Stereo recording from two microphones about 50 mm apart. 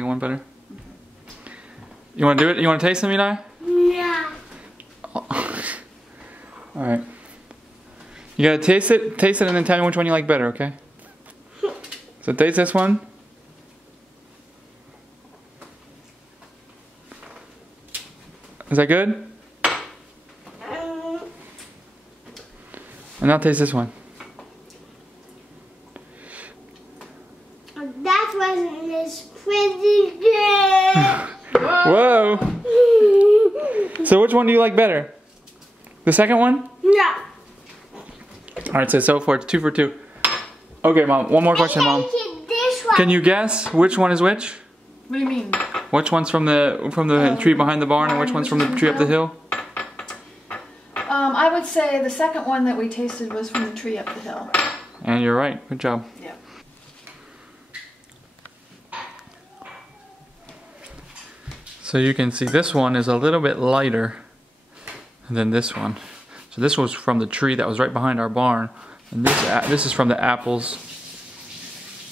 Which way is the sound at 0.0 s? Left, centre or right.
Right.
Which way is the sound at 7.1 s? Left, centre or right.
Right.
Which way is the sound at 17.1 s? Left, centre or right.
Centre.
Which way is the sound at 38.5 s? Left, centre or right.
Right.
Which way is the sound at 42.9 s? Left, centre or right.
Right.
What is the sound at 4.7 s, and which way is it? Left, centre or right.
Wheeze, right.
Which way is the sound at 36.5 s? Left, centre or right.
Centre.